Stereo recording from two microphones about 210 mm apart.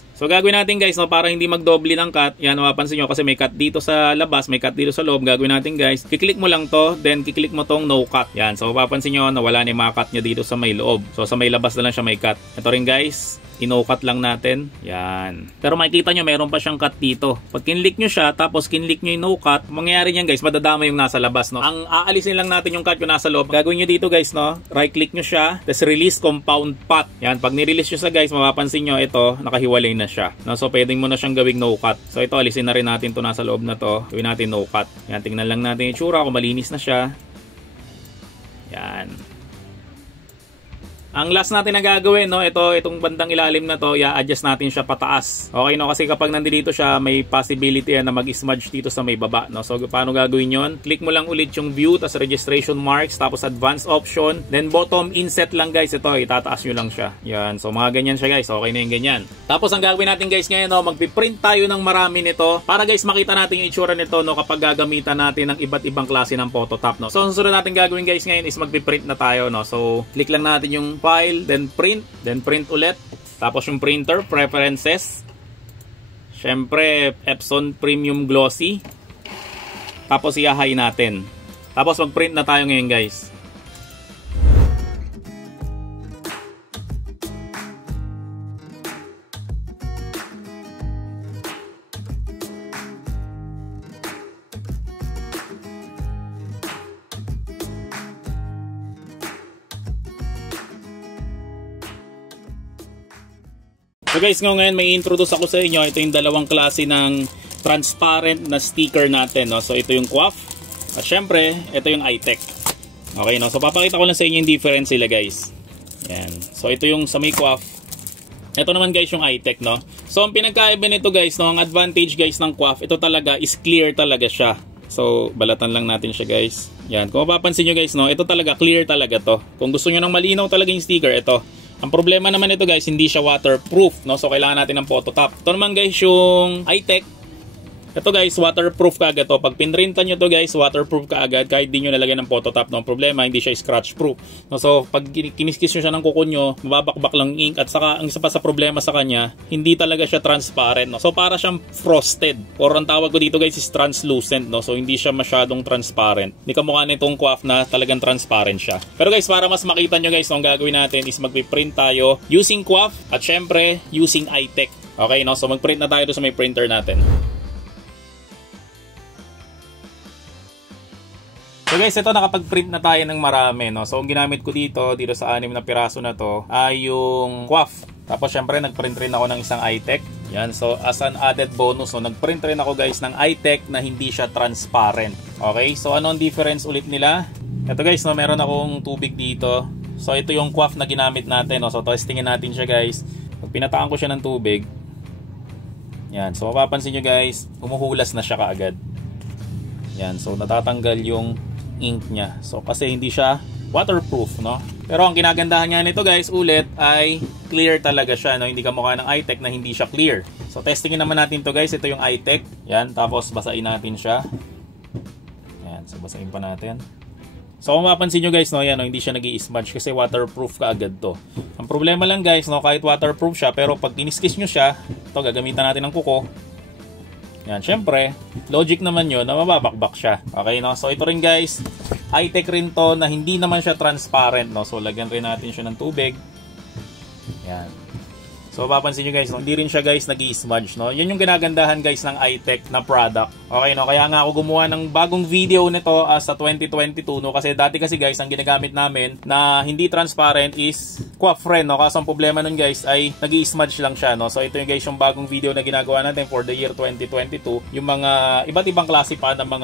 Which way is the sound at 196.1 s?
25° left (ahead or behind).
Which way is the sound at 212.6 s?
20° left (ahead or behind).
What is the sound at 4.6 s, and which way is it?
Speech, centre (ahead or behind).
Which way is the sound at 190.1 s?
25° left (ahead or behind).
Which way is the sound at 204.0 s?
Centre (ahead or behind).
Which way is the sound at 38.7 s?
5° right (ahead or behind).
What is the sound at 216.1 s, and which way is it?
Speech, 25° left (ahead or behind).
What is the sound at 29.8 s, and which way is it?
Speech, 5° right (ahead or behind).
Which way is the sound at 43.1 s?
10° right (ahead or behind).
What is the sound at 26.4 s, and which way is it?
Speech, 30° left (ahead or behind).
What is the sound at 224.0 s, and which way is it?
Speech, 20° left (ahead or behind).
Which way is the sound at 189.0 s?
65° left (ahead or behind).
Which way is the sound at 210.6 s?
25° left (ahead or behind).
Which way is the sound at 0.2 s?
Centre (ahead or behind).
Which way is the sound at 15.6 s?
5° right (ahead or behind).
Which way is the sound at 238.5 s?
15° left (ahead or behind).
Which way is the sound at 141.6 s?
30° left (ahead or behind).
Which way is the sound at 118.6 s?
30° left (ahead or behind).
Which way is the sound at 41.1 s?
5° right (ahead or behind).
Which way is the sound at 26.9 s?
5° right (ahead or behind).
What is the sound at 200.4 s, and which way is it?
Speech, 20° left (ahead or behind).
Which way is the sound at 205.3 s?
15° left (ahead or behind).